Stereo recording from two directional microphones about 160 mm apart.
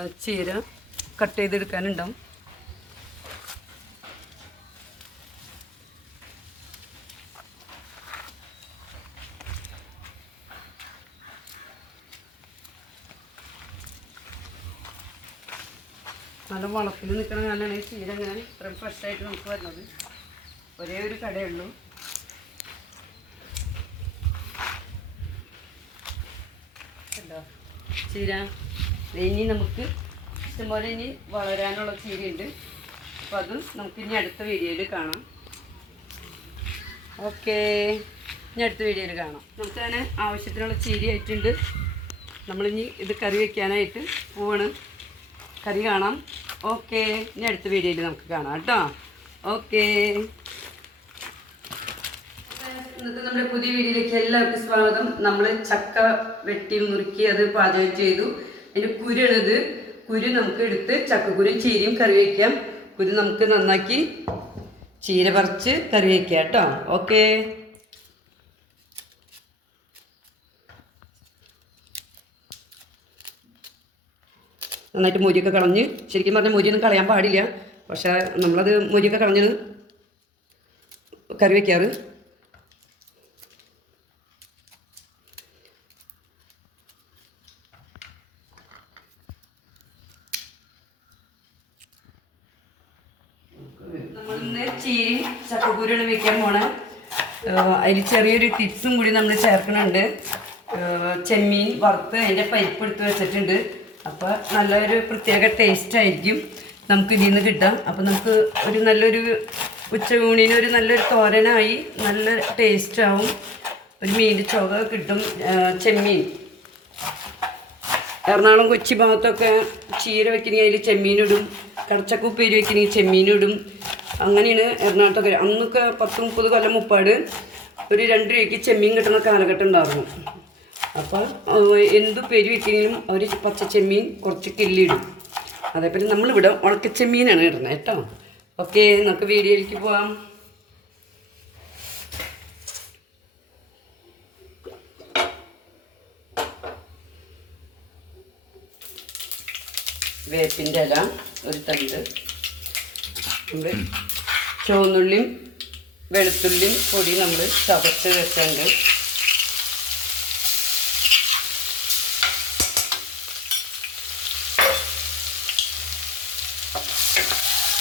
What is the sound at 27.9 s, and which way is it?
Speech, centre (ahead or behind).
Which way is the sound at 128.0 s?
90° right.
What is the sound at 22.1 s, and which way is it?
Scissors, centre (ahead or behind).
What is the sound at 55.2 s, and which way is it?
A woman's voice, 15° right (ahead or behind).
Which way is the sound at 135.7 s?
90° right.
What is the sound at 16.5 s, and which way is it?
Speech, 10° left (ahead or behind).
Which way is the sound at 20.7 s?
5° left (ahead or behind).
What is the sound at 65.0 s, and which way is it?
A woman's voice, 40° right (ahead or behind).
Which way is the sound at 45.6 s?
Centre (ahead or behind).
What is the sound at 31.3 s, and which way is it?
Speech, centre (ahead or behind).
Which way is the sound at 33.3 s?
5° left (ahead or behind).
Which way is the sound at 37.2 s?
Centre (ahead or behind).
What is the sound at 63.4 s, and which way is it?
A man's voice, 45° right (ahead or behind).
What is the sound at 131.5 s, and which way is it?
Speech, 90° right.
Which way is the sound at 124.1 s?
80° right.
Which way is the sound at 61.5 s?
20° right (ahead or behind).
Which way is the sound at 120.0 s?
90° right.